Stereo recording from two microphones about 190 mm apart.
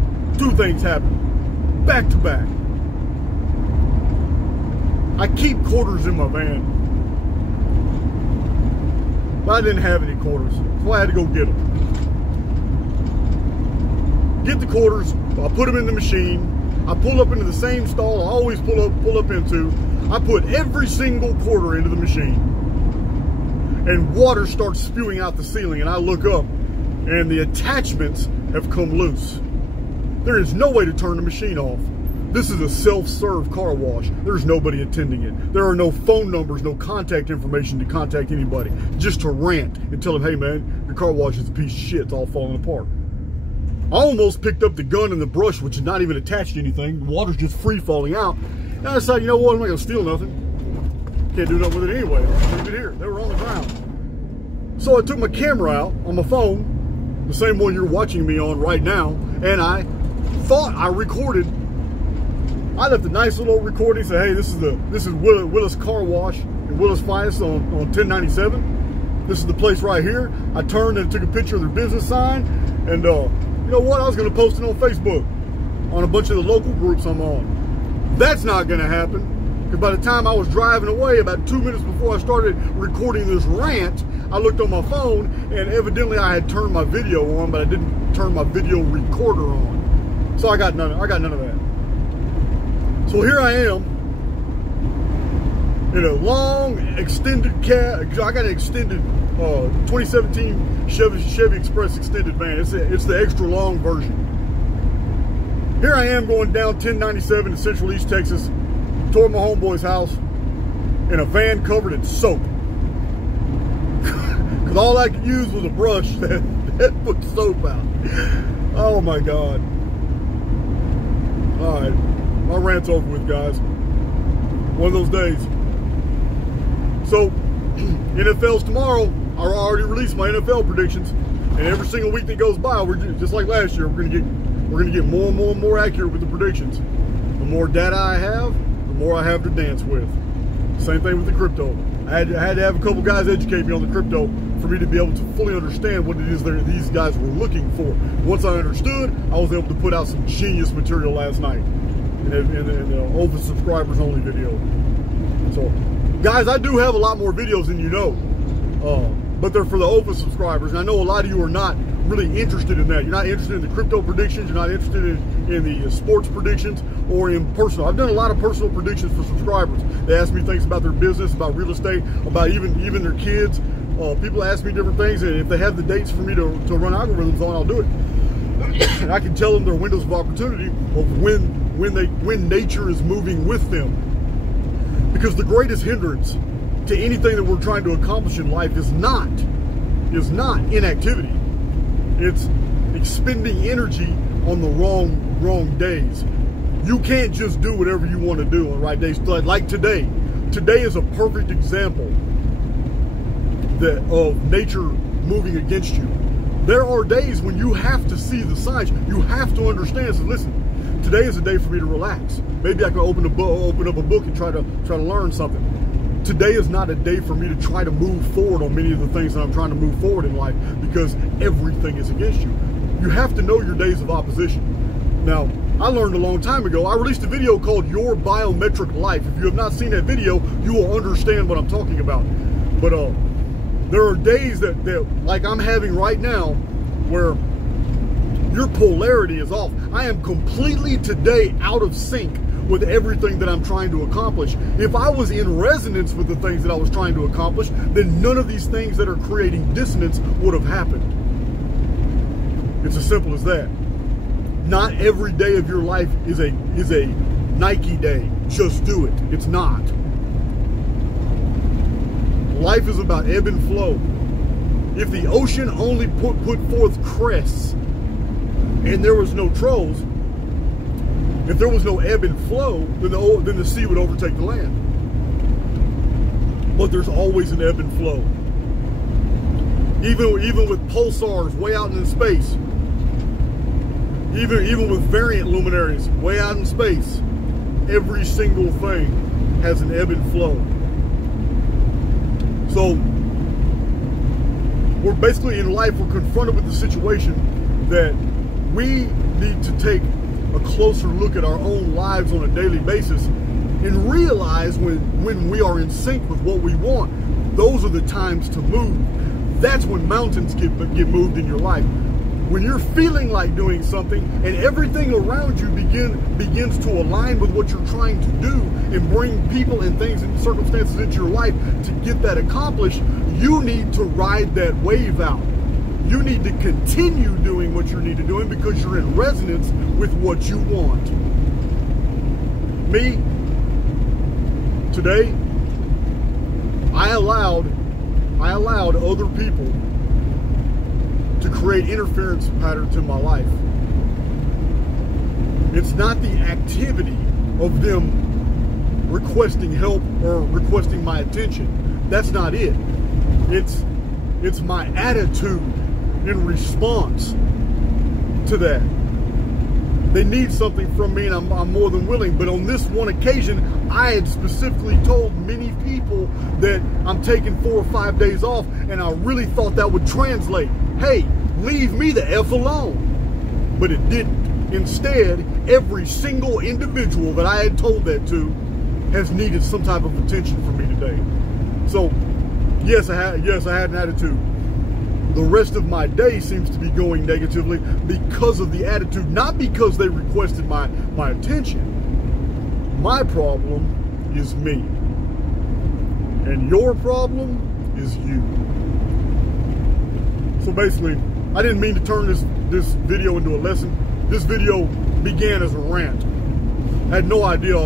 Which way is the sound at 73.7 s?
5° right (ahead or behind).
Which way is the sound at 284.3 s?
5° right (ahead or behind).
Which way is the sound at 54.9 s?
5° right (ahead or behind).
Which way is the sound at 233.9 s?
10° right (ahead or behind).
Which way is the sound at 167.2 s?
10° right (ahead or behind).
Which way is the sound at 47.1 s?
20° right (ahead or behind).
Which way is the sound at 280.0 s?
Centre (ahead or behind).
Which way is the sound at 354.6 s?
5° right (ahead or behind).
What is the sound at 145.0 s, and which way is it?
Speech, 10° right (ahead or behind).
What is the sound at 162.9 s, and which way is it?
Speech, 5° right (ahead or behind).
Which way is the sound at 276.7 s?
5° right (ahead or behind).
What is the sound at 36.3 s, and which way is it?
Speech, 10° right (ahead or behind).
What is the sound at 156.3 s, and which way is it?
Speech, 10° right (ahead or behind).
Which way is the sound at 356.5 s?
5° right (ahead or behind).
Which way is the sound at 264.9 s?
Centre (ahead or behind).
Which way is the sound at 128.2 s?
5° right (ahead or behind).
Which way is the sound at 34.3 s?
5° right (ahead or behind).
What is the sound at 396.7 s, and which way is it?
Speech, centre (ahead or behind).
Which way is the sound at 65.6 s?
10° right (ahead or behind).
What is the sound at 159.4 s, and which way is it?
Speech, 10° right (ahead or behind).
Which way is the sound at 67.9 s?
10° right (ahead or behind).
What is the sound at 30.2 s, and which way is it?
Speech, 5° right (ahead or behind).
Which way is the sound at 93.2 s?
5° right (ahead or behind).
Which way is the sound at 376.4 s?
5° right (ahead or behind).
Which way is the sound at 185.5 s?
5° right (ahead or behind).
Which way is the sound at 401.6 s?
10° right (ahead or behind).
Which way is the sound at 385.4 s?
5° right (ahead or behind).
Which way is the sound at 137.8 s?
5° right (ahead or behind).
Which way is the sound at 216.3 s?
10° right (ahead or behind).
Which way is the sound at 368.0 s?
5° right (ahead or behind).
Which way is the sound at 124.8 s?
10° right (ahead or behind).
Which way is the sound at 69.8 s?
10° right (ahead or behind).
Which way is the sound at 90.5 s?
5° right (ahead or behind).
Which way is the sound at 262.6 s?
5° right (ahead or behind).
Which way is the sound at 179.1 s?
5° right (ahead or behind).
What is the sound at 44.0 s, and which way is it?
Speech, 5° right (ahead or behind).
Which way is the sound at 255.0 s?
5° right (ahead or behind).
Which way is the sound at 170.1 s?
5° right (ahead or behind).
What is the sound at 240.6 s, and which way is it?
Speech, 5° right (ahead or behind).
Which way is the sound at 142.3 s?
10° right (ahead or behind).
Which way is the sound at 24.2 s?
5° right (ahead or behind).